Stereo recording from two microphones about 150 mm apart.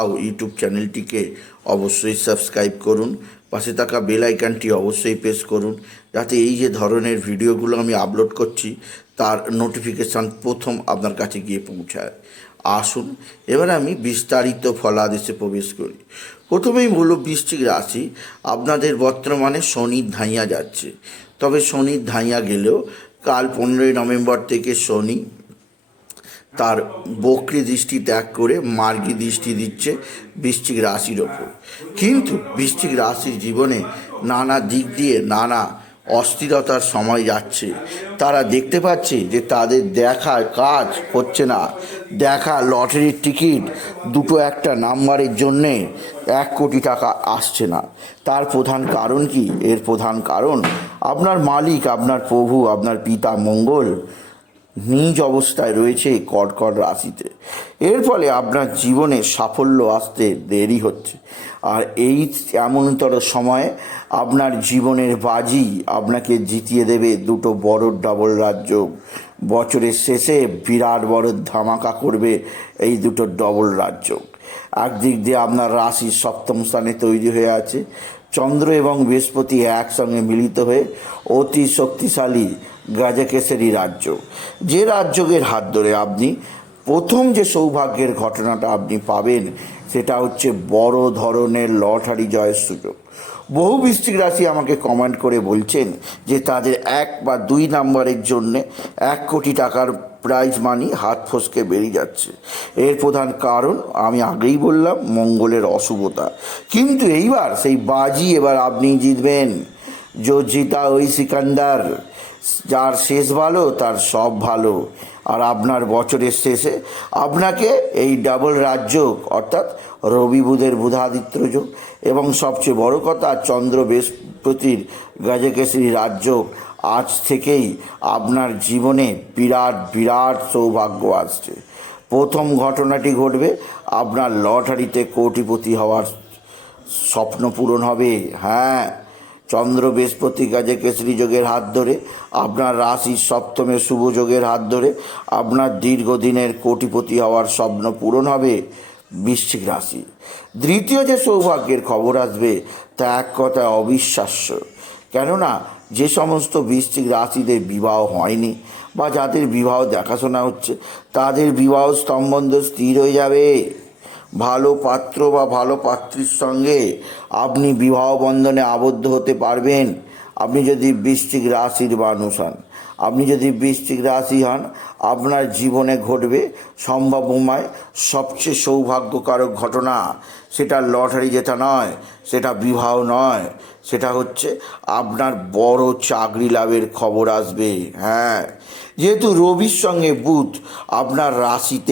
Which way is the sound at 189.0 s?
40° right (ahead or behind).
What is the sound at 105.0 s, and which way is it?
Speech, 15° right (ahead or behind).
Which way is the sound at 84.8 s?
35° right (ahead or behind).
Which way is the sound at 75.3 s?
50° right (ahead or behind).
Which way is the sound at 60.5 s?
20° right (ahead or behind).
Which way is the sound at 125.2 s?
40° right (ahead or behind).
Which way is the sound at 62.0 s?
10° right (ahead or behind).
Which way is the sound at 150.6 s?
40° right (ahead or behind).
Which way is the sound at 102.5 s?
40° right (ahead or behind).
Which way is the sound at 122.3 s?
40° right (ahead or behind).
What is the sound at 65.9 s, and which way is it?
A man's voice, 45° right (ahead or behind).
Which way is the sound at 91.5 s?
50° right (ahead or behind).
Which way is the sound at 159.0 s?
40° right (ahead or behind).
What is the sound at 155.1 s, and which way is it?
A man's voice, 35° right (ahead or behind).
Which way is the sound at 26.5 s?
5° left (ahead or behind).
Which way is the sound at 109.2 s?
45° right (ahead or behind).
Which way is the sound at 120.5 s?
45° right (ahead or behind).